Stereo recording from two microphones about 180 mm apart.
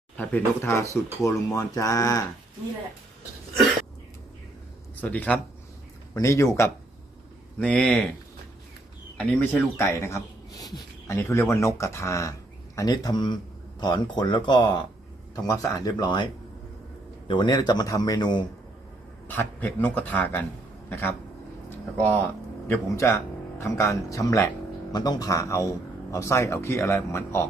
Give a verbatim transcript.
ผัดเผ็ดนกกระทาสูตรครัวลุงมอนจ้านี่แหละสวัสดีครับวันนี้อยู่กับนี่อันนี้ไม่ใช่ลูกไก่นะครับอันนี้เขาเรียกว่านกกระทาอันนี้ทำถอนขนแล้วก็ทำความสะอาดเรียบร้อยเดี๋ยววันนี้เราจะมาทำเมนูผัดเผ็ดนกกระทากันนะครับแล้วก็เดี๋ยวผมจะทำการชำแหละมันต้องผ่าเอาเอาไส้เอาขี้อะไรมันออก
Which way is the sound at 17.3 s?
25° left (ahead or behind).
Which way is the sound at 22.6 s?
10° left (ahead or behind).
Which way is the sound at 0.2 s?
10° left (ahead or behind).